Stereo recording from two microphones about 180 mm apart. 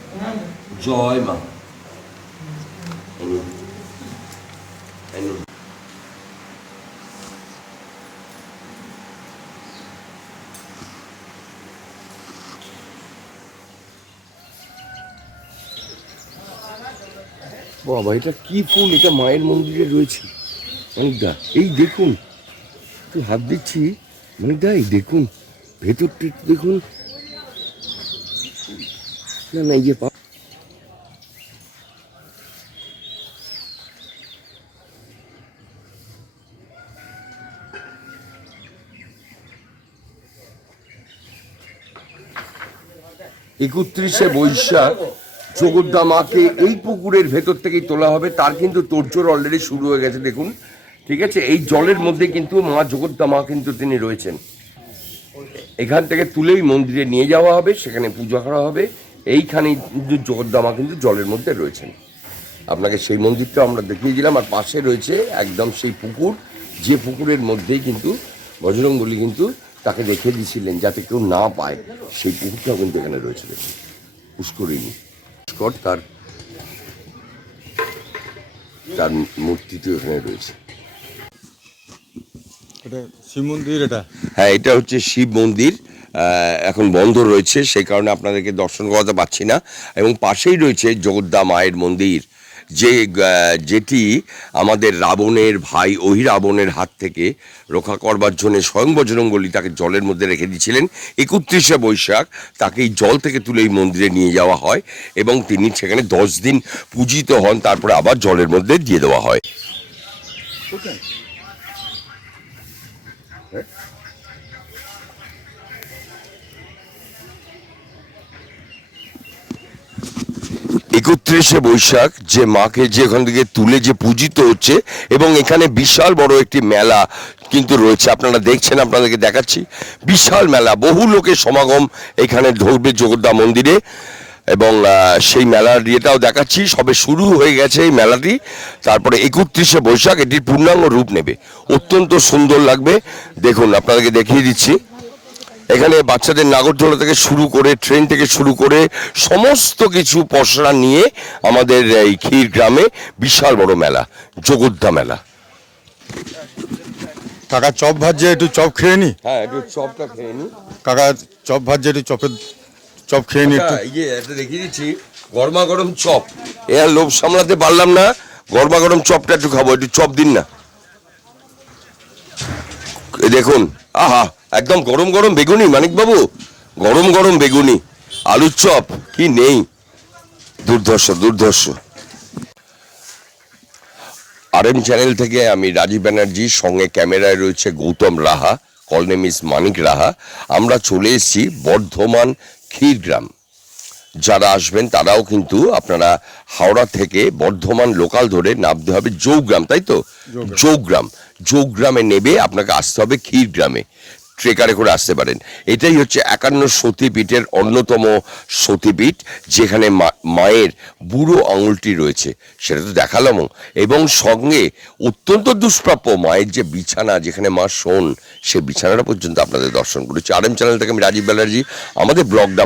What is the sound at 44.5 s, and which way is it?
A man's voice, 25° right (ahead or behind).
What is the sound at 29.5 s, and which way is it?
Speech, 35° right (ahead or behind).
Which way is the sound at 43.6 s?
25° right (ahead or behind).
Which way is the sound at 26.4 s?
35° right (ahead or behind).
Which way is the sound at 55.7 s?
10° right (ahead or behind).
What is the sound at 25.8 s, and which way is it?
Speech, 50° right (ahead or behind).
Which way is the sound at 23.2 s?
60° right (ahead or behind).